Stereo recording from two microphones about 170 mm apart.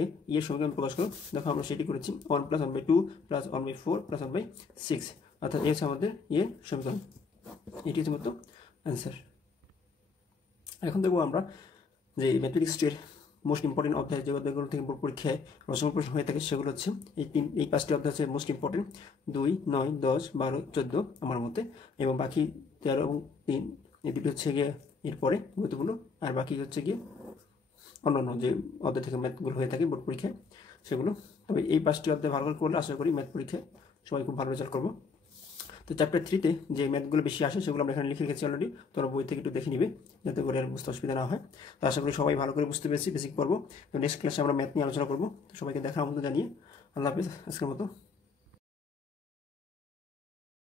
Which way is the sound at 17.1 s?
30° left (ahead or behind).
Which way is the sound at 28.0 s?
30° left (ahead or behind).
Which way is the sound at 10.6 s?
20° left (ahead or behind).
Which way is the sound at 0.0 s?
25° left (ahead or behind).